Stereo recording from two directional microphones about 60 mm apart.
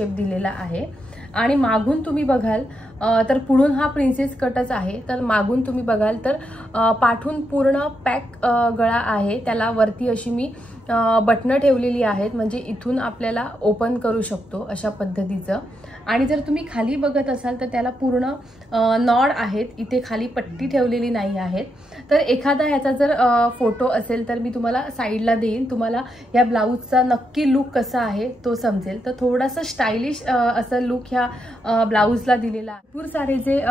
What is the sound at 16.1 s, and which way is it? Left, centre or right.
A woman's voice, centre.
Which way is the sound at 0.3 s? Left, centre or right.
Centre.